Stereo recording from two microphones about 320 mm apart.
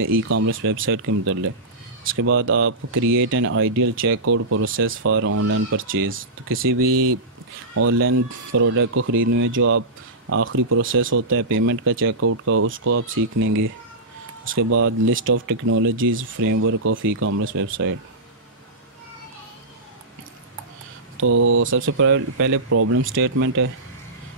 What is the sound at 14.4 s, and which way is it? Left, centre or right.
Speech, right.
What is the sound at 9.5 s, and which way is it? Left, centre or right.
Speech, right.